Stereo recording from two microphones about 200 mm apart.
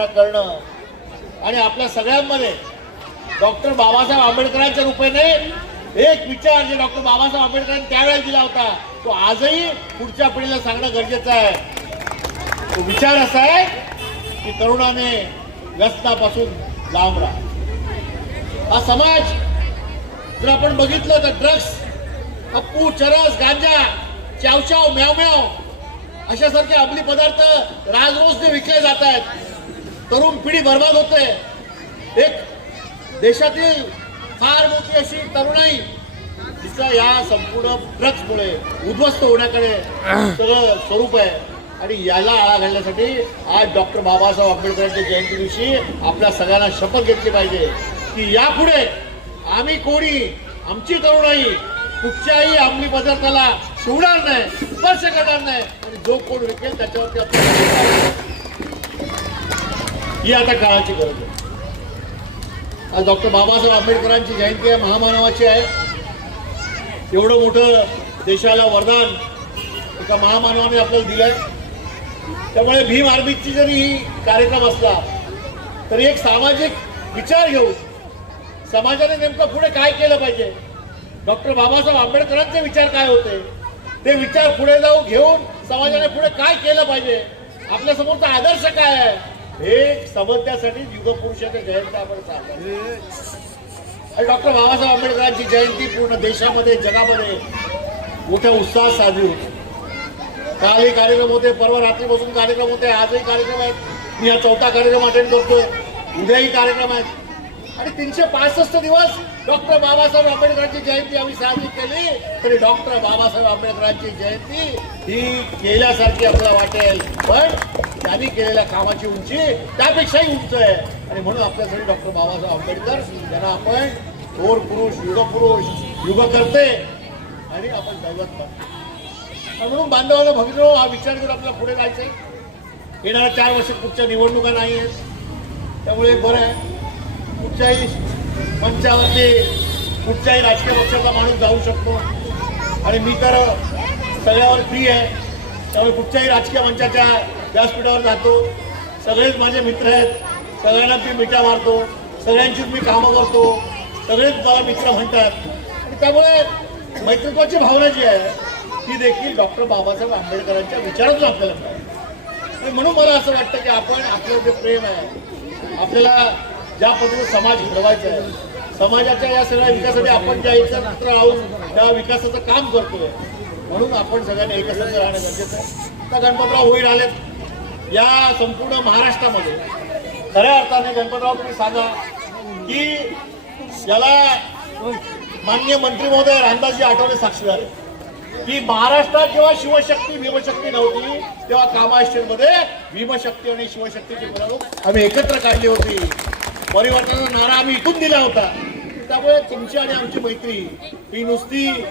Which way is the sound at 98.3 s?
50° left (ahead or behind).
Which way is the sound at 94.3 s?
50° left (ahead or behind).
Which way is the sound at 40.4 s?
50° left (ahead or behind).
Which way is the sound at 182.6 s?
35° right (ahead or behind).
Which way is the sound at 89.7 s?
45° left (ahead or behind).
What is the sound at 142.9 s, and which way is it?
A man's voice, 45° left (ahead or behind).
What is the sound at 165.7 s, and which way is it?
A man's voice, 50° left (ahead or behind).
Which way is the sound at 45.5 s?
50° left (ahead or behind).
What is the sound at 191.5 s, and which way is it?
A man's voice, 50° left (ahead or behind).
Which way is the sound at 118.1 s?
50° left (ahead or behind).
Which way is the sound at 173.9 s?
50° left (ahead or behind).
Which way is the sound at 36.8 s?
50° left (ahead or behind).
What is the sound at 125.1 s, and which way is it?
A man's voice, 50° left (ahead or behind).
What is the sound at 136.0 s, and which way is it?
A man's voice, 50° left (ahead or behind).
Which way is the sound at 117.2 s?
10° right (ahead or behind).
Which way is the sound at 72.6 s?
45° left (ahead or behind).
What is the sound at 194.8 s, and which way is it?
A man's voice, 50° left (ahead or behind).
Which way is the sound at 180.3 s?
40° left (ahead or behind).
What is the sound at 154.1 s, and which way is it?
A man's voice, 50° left (ahead or behind).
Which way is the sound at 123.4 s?
50° left (ahead or behind).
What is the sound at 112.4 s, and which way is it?
A man's voice, 50° left (ahead or behind).